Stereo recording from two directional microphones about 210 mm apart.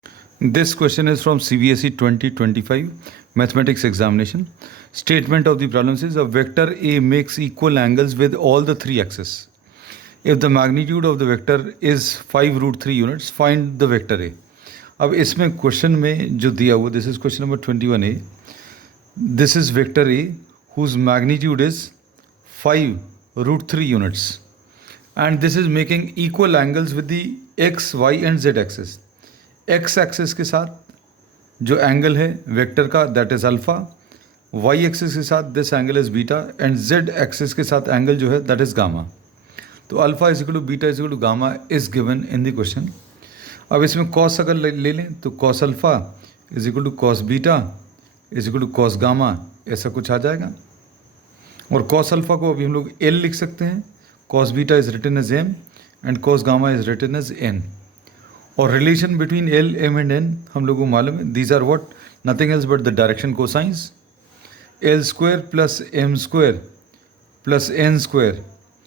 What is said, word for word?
This question is from C B S E twenty twenty-five mathematics examination. Statement of the problem says a vector A makes equal angles with all the three axes. If the magnitude of the vector is five root three units, find the vector A. अब इसमें question में जो दिया हुआ, this is question number twenty one A. This is vector A whose magnitude is five root three units and this is making equal angles with the x, y and z axis. x axis के साथ जो angle है vector का that is alpha, y axis के साथ this angle is beta and z axis के साथ angle जो है दैट इज गामा. तो alpha is equal to beta is equal to gamma is given in the question. अब इसमें कॉस अगर ले लें तो cos alpha is equal to cos beta is equal to cos gamma, ऐसा कुछ आ जाएगा. और कॉस अल्फा को अभी हम लोग एल लिख सकते हैं, cos beta is written as M and cos gamma is written as an. और relation between L, M and N हम लोगों को मालूम है. These are what, nothing else but the direction cosines. L square plus M square plus N square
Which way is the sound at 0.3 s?
45° right (ahead or behind).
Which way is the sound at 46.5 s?
45° right (ahead or behind).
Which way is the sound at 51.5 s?
45° right (ahead or behind).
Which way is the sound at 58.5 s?
50° right (ahead or behind).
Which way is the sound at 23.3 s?
45° right (ahead or behind).